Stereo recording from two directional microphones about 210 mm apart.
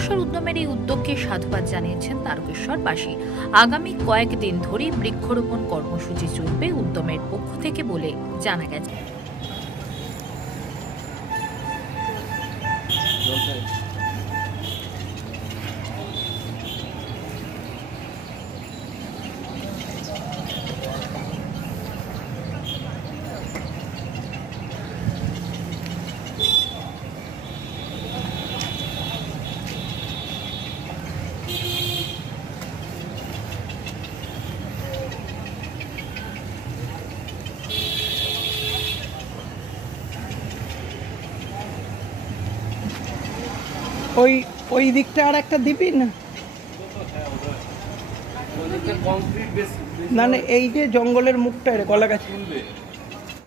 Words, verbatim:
তারকেশ্বর উদ্যমের এই উদ্যোগকে সাধুবাদ জানিয়েছেন তারকেশ্বরবাসী। আগামী কয়েকদিন ধরে বৃক্ষরোপণ কর্মসূচি চলবে উদ্যমের পক্ষ থেকে বলে জানা গেছে। ওই ওই দিকটা আর একটা দিবি না, না না এই যে জঙ্গলের মুখটা কলা গাছ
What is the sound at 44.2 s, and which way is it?
Speech, 25° left (ahead or behind).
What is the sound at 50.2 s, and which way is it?
Speech, 25° left (ahead or behind).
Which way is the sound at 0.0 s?
Centre (ahead or behind).